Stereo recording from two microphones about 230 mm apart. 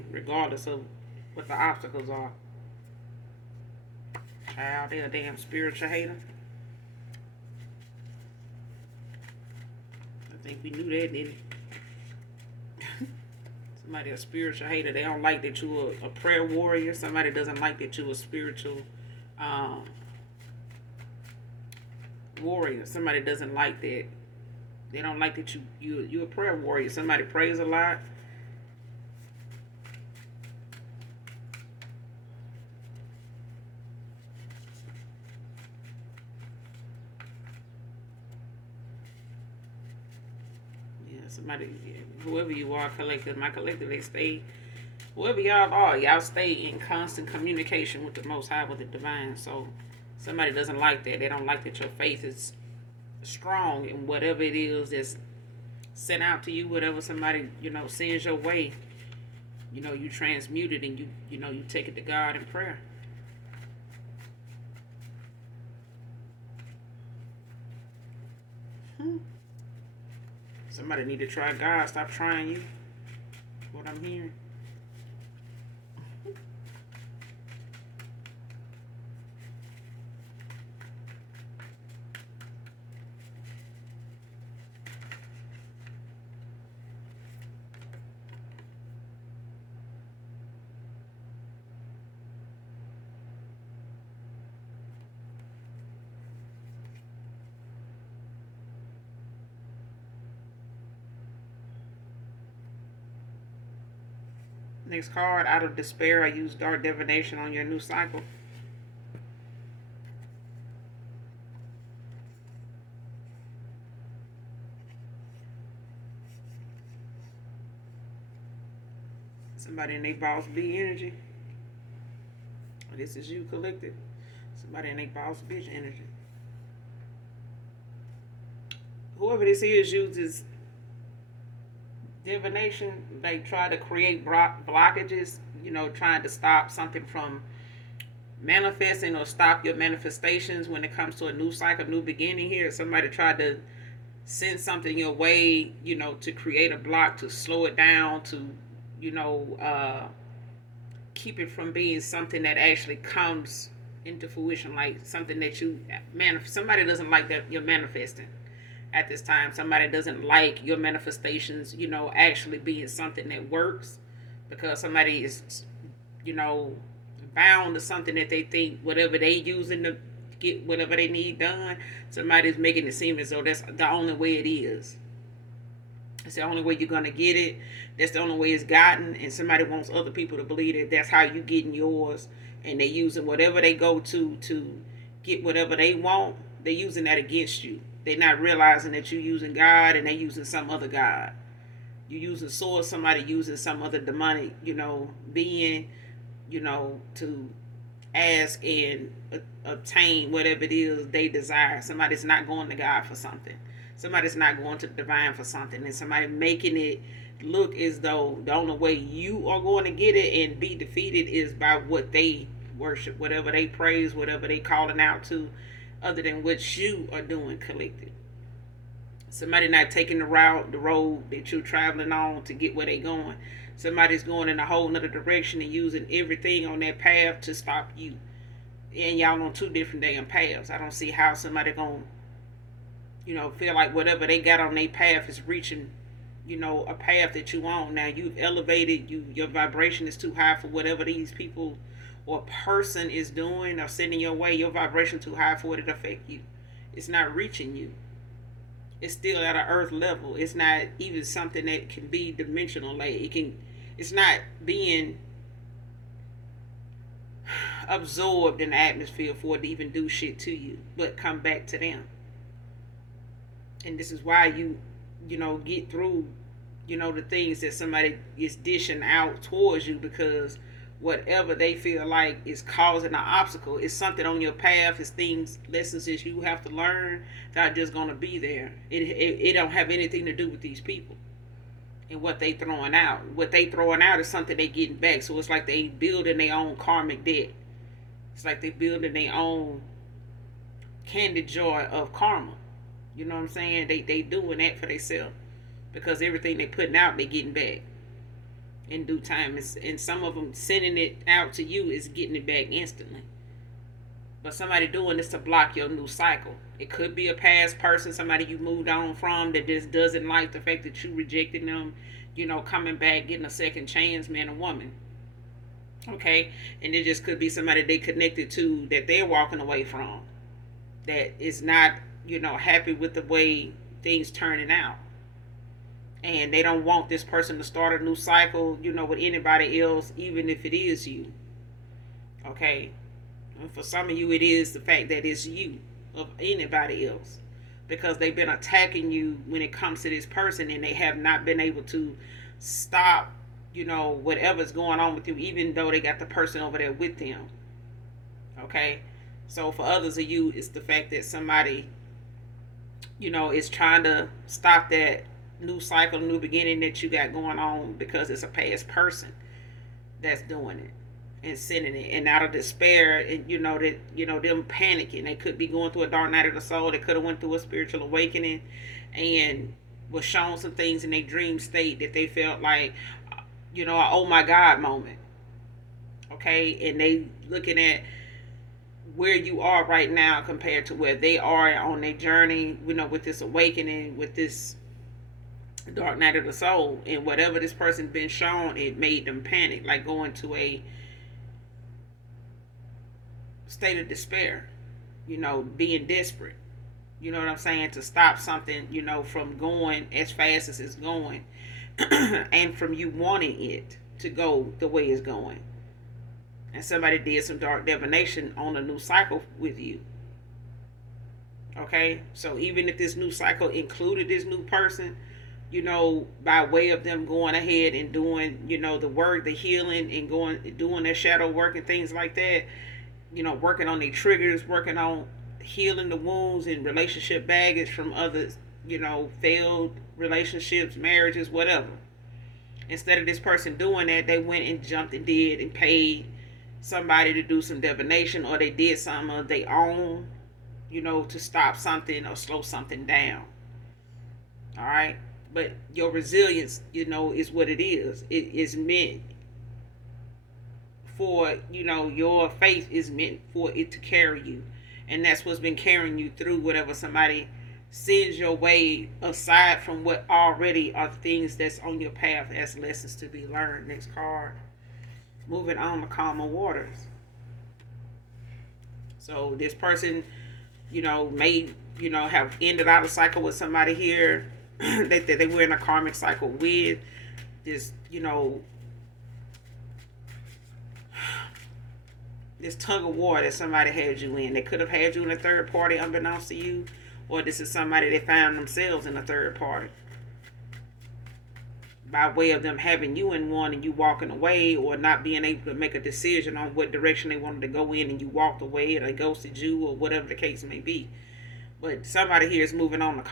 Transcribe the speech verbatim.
regardless of what the obstacles are. Child, they're a damn spiritual hater. I think we knew that, didn't we? Somebody a spiritual hater. They don't like that you're a, a prayer warrior. Somebody doesn't like that you're a spiritual um, warrior. Somebody doesn't like that. They don't like that you, you, you're a prayer warrior. Somebody prays a lot. Somebody, whoever you are, collective, my collective, they stay, whoever y'all are, y'all stay in constant communication with the Most High, with the Divine. So somebody doesn't like that. They don't like that your faith is strong in whatever it is that's sent out to you, whatever somebody, you know, sends your way. You know, you transmute it and you, you know, you take it to God in prayer. Hmm. Somebody need to try God. Stop trying you. What I'm hearing. Next card, out of despair, I use dark divination on your new cycle. Somebody in their boss B energy. This is you, collective. Somebody in their boss bitch energy. Whoever this is uses divination. They try to create blockages, you know, trying to stop something from manifesting or stop your manifestations when it comes to a new cycle, new beginning here. Somebody tried to send something your way, you know, to create a block, to slow it down, to, you know, uh, keep it from being something that actually comes into fruition, like something that you manifest. Somebody doesn't like that you're manifesting. At this time, somebody doesn't like your manifestations, you know, actually being something that works, because somebody is, you know, bound to something that they think whatever they using to get whatever they need done, somebody's making it seem as though that's the only way it is. It's the only way you're going to get it. That's the only way it's gotten. And somebody wants other people to believe that that's how you getting yours. And they're using whatever they go to to get whatever they want. They're using that against you. They're not realizing that you're using God and they're using some other God. You're using source, somebody using some other demonic, you know, being, you know, to ask and obtain whatever it is they desire. Somebody's not going to God for something. Somebody's not going to the divine for something. And somebody making it look as though the only way you are going to get it and be defeated is by what they worship, whatever they praise, whatever they calling out to, other than what you are doing, collected. Somebody not taking the route, the road that you're traveling on to get where they going. Somebody's going in a whole nother direction and using everything on that path to stop you. And y'all on two different damn paths. I don't see how somebody gonna, you know, feel like whatever they got on their path is reaching, you know, a path that you on. Now you've elevated, you your vibration is too high for whatever these people or person is doing or sending your way. Your vibration too high for it to affect you. It's not reaching you. It's still at an earth level. It's not even something that can be dimensional. Like it can, it's not being absorbed in the atmosphere for it to even do shit to you, but come back to them. And this is why you, you know, get through, you know, the things that somebody is dishing out towards you, because whatever they feel like is causing an obstacle is something on your path. It's things, lessons that you have to learn that are just going to be there. It, it it don't have anything to do with these people and what they throwing out. What they throwing out is something they getting back. So it's like they building their own karmic debt. It's like they building their own candy jar of karma. You know what I'm saying? They they doing that for themselves, because everything they putting out, they getting back in due time. It's, and some of them sending it out to you is getting it back instantly. But somebody doing this to block your new cycle. It could be a past person, somebody you moved on from, that just doesn't like the fact that you rejected them, you know, coming back, getting a second chance, man or woman. Okay? And it just could be somebody they connected to that they're walking away from, that is not, you know, happy with the way things turning out. And they don't want this person to start a new cycle, you know, with anybody else, even if it is you. Okay? And for some of you, it is the fact that it's you of anybody else, because they've been attacking you when it comes to this person, and they have not been able to stop, you know, whatever's going on with you, even though they got the person over there with them. Okay? So for others of you, it's the fact that somebody, you know, is trying to stop that new cycle, new beginning that you got going on, because it's a past person that's doing it and sending it. And out of despair, and you know that, you know, them panicking, they could be going through a dark night of the soul. They could have went through a spiritual awakening and was shown some things in their dream state that they felt like, you know, a oh my God moment. Okay? And they looking at where you are right now compared to where they are on their journey, you know, with this awakening, with this dark night of the soul. And whatever this person been shown, it made them panic, like going to a state of despair, you know, being desperate, you know what I'm saying, to stop something, you know, from going as fast as it's going and from you wanting it to go the way it's going. And somebody did some dark divination on a new cycle with you. Okay? So even if this new cycle included this new person, you know, by way of them going ahead and doing, you know, the work, the healing, and going, doing their shadow work and things like that, you know, working on their triggers, working on healing the wounds and relationship baggage from other, you know, failed relationships, marriages, whatever. Instead of this person doing that, they went and jumped and did and paid somebody to do some divination, or they did something of their own, you know, to stop something or slow something down. All right? But your resilience, you know, is what it is. It is meant for, you know, your faith is meant for it to carry you. And that's what's been carrying you through whatever somebody sends your way, aside from what already are things that's on your path as lessons to be learned. Next card. Moving on to calmer waters. So this person, you know, may, you know, have ended out a cycle with somebody here that, that they were in a karmic cycle with. This, you know, this tug of war that somebody had you in. They could have had you in a third party unbeknownst to you, or this is somebody that found themselves in a third party by way of them having you in one and you walking away, or not being able to make a decision on what direction they wanted to go in, and you walked away, or they ghosted you, or whatever the case may be. But somebody here is moving on to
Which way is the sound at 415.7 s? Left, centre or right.
Left.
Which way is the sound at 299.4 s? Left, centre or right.
Left.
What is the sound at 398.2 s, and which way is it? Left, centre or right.
Speech, left.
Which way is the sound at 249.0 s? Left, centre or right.
Left.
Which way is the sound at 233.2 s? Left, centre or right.
Left.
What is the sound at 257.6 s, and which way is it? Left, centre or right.
Speech, left.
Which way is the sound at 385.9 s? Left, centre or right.
Left.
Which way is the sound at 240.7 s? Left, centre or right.
Left.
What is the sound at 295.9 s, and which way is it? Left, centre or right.
Speech, left.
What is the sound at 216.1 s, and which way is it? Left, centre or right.
Speech, left.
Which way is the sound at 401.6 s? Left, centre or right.
Left.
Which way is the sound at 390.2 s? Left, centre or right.
Left.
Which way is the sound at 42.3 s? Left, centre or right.
Left.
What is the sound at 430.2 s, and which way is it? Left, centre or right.
Speech, left.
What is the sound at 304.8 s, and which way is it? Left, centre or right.
Speech, left.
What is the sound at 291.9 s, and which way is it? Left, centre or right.
Speech, left.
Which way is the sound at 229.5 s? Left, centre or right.
Left.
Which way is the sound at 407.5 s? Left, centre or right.
Left.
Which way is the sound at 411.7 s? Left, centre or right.
Left.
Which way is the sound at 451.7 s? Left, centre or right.
Left.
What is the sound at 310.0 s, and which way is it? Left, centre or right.
Speech, left.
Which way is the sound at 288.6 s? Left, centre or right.
Left.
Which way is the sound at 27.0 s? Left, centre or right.
Left.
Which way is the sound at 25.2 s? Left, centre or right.
Left.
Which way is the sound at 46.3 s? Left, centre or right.
Left.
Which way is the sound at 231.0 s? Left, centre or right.
Left.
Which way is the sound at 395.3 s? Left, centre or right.
Left.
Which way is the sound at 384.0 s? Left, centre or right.
Left.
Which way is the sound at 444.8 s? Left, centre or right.
Left.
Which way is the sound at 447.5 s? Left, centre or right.
Left.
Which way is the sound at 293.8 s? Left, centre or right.
Left.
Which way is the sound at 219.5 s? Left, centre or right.
Left.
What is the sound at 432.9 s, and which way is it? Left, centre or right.
Speech, left.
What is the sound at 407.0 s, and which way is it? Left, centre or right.
Speech, left.